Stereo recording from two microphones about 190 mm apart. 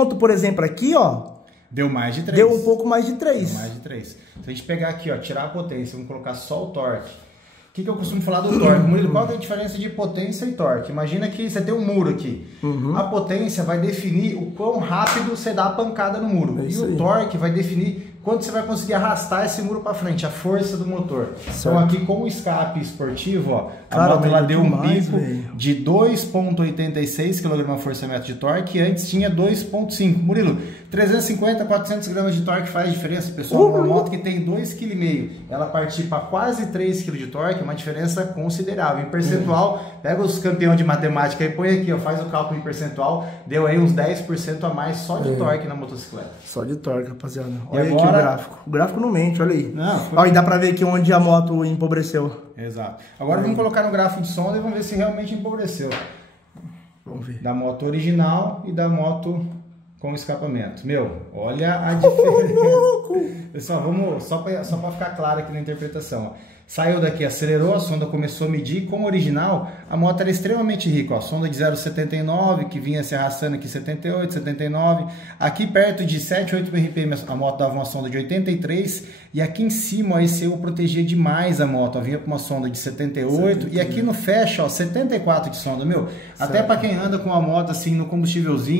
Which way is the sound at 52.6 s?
50° right (ahead or behind).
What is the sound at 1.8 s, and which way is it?
Speech, 50° right (ahead or behind).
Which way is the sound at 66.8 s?
50° right (ahead or behind).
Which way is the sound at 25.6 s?
55° right (ahead or behind).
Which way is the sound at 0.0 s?
15° left (ahead or behind).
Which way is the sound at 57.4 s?
50° right (ahead or behind).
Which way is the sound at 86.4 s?
55° right (ahead or behind).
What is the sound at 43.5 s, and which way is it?
A man's voice, 5° right (ahead or behind).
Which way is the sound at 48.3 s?
10° left (ahead or behind).